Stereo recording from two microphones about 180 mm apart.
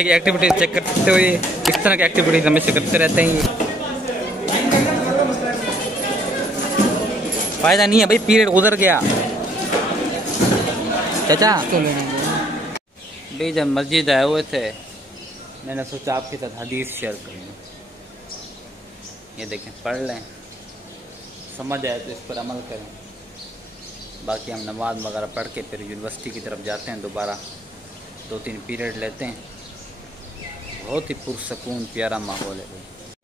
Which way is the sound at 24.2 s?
5° right (ahead or behind).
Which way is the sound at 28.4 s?
5° right (ahead or behind).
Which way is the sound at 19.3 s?
5° right (ahead or behind).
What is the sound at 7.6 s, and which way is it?
Speech, centre (ahead or behind).